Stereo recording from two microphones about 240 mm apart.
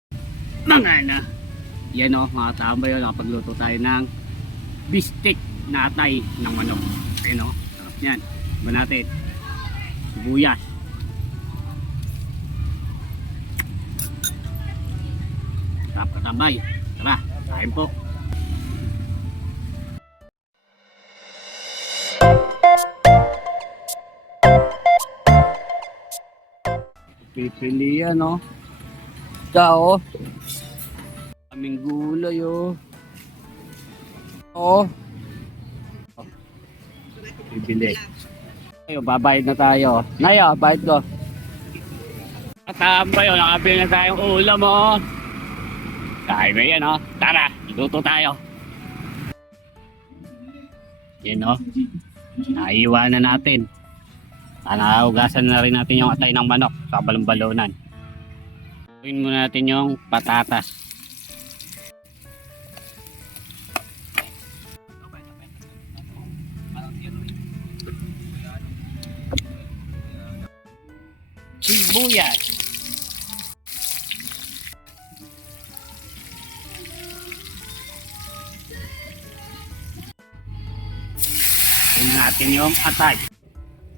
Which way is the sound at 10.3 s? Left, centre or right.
Left.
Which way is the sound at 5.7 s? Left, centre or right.
Left.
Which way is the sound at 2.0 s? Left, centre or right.
Left.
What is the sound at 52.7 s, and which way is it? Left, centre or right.
Speech, centre.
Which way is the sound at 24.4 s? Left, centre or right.
Centre.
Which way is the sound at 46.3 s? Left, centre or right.
Centre.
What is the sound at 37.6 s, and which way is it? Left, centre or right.
Speech, centre.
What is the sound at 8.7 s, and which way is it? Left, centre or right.
Speech, left.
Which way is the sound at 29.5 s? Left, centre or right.
Centre.